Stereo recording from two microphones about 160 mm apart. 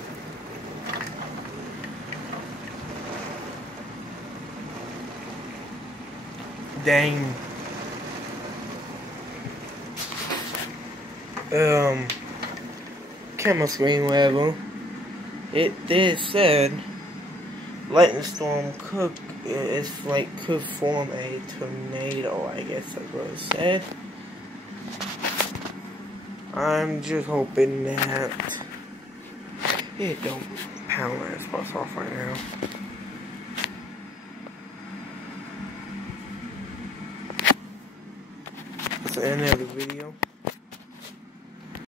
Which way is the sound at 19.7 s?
25° right (ahead or behind).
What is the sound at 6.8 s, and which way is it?
Speech, centre (ahead or behind).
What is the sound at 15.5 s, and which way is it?
Speech, 35° right (ahead or behind).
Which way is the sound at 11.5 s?
20° right (ahead or behind).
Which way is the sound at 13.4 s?
20° right (ahead or behind).